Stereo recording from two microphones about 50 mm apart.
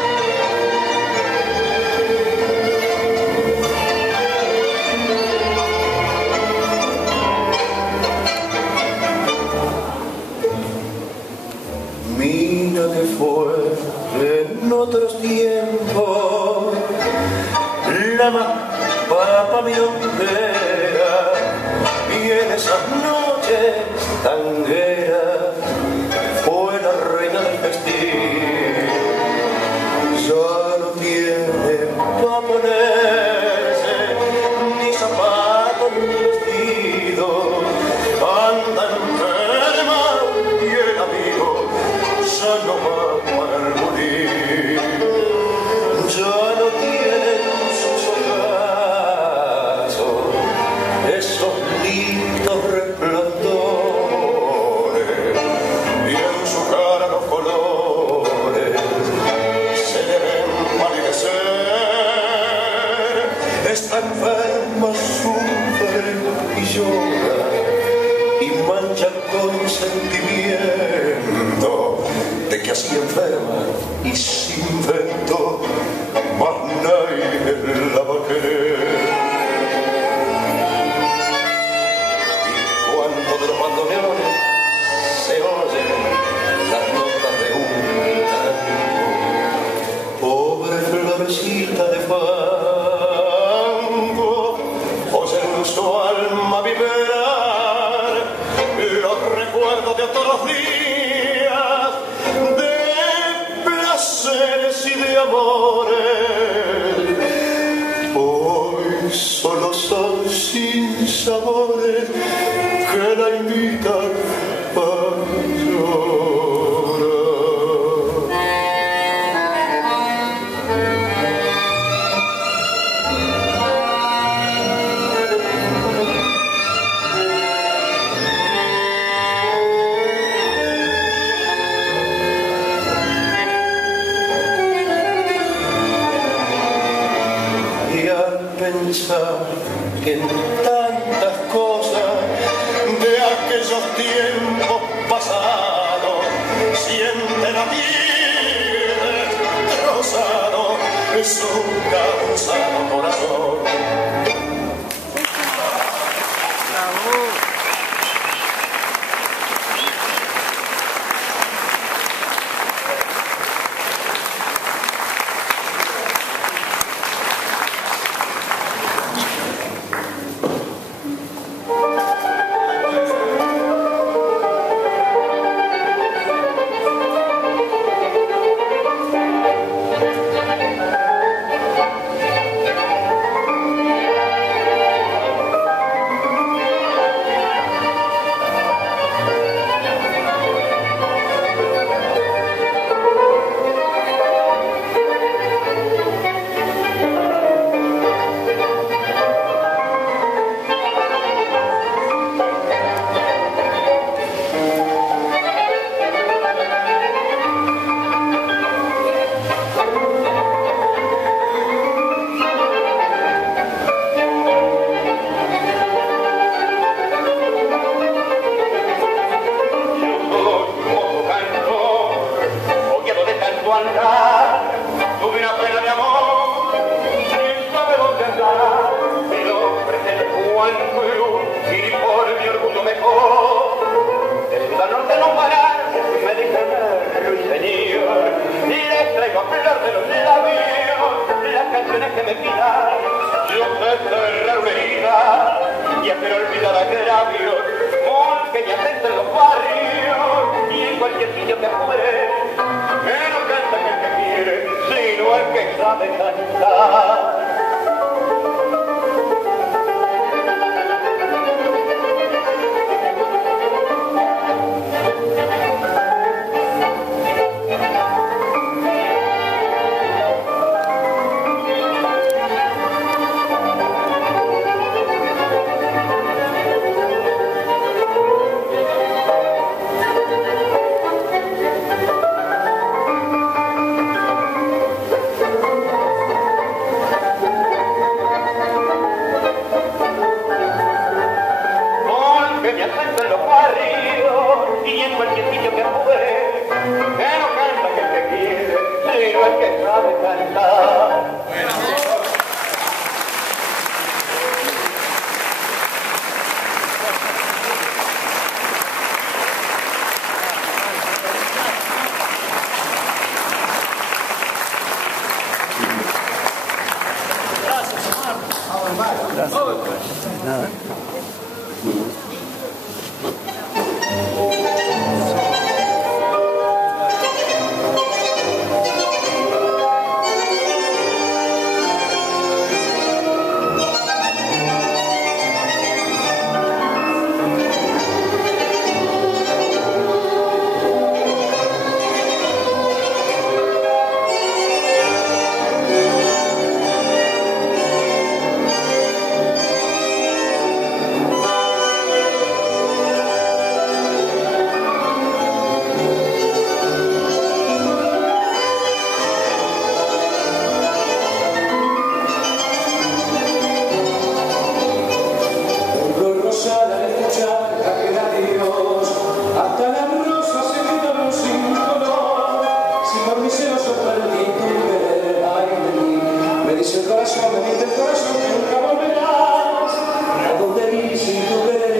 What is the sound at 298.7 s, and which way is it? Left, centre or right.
Music, centre.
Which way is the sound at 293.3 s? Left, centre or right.
Centre.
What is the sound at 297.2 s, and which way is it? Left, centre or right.
Music, centre.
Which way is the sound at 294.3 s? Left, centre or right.
Centre.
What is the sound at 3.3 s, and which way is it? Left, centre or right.
Music, centre.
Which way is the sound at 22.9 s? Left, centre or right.
Left.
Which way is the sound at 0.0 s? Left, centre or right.
Centre.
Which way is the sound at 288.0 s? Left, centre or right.
Centre.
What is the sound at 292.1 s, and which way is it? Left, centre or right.
Music, centre.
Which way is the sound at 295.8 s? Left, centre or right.
Centre.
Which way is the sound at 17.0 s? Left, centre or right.
Left.